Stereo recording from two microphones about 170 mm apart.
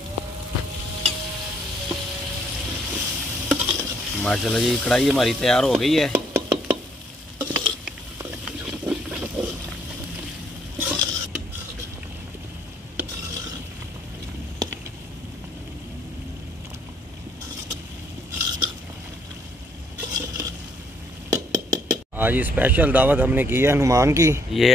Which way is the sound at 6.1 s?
10° right (ahead or behind).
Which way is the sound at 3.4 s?
5° right (ahead or behind).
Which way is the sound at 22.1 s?
10° right (ahead or behind).